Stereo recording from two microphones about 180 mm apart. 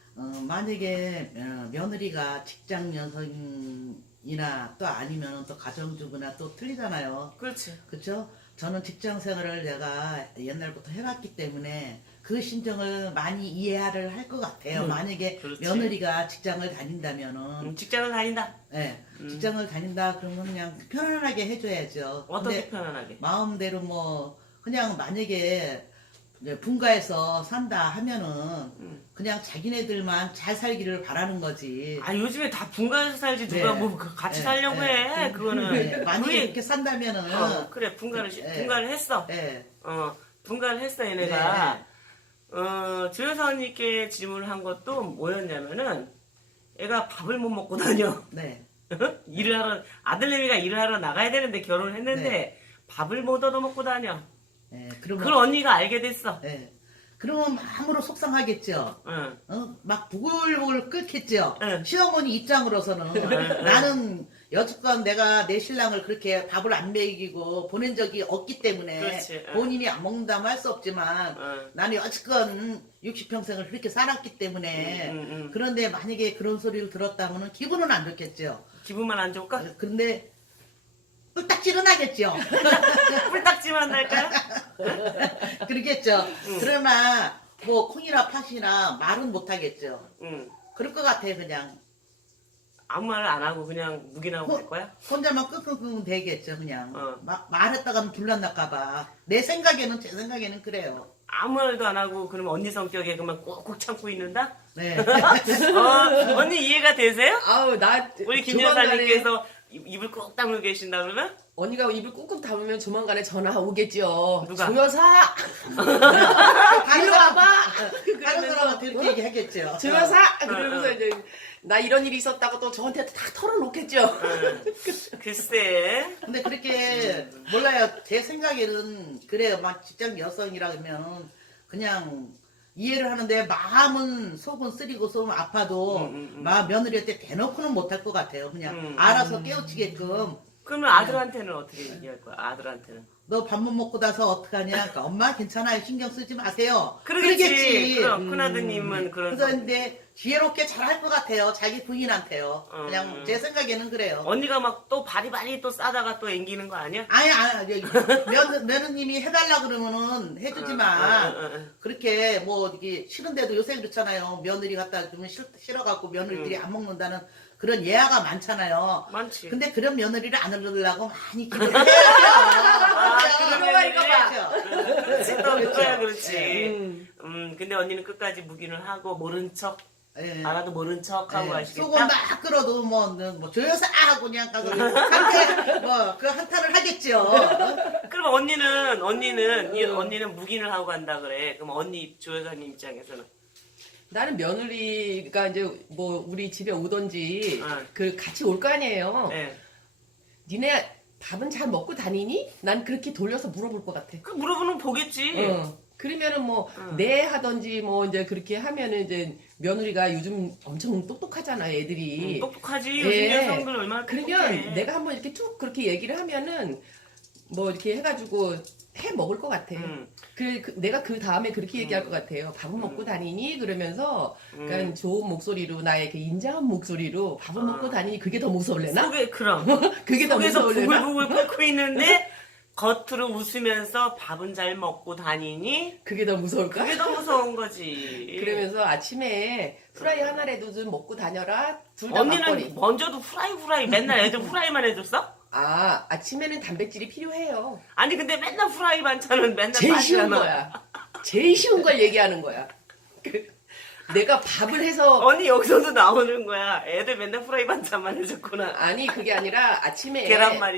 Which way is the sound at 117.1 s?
50° right (ahead or behind).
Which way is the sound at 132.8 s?
55° left (ahead or behind).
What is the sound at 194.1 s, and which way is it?
Speech, 50° right (ahead or behind).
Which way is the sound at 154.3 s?
10° left (ahead or behind).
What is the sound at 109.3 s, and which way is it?
A man's voice, 10° left (ahead or behind).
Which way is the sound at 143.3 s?
55° left (ahead or behind).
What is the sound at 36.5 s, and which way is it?
Speech, 55° left (ahead or behind).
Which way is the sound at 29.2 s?
55° left (ahead or behind).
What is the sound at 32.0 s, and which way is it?
Speech, 10° left (ahead or behind).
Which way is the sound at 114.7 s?
50° right (ahead or behind).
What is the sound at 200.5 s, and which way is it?
Speech, 45° right (ahead or behind).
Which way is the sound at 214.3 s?
50° right (ahead or behind).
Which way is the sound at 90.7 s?
55° left (ahead or behind).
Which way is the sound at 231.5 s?
10° left (ahead or behind).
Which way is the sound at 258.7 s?
50° right (ahead or behind).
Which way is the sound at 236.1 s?
50° right (ahead or behind).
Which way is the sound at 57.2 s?
55° left (ahead or behind).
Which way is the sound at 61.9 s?
55° left (ahead or behind).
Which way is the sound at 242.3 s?
10° left (ahead or behind).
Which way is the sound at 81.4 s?
55° left (ahead or behind).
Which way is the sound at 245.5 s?
50° right (ahead or behind).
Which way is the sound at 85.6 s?
55° left (ahead or behind).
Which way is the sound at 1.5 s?
55° left (ahead or behind).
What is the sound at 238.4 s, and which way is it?
A woman's voice, 50° right (ahead or behind).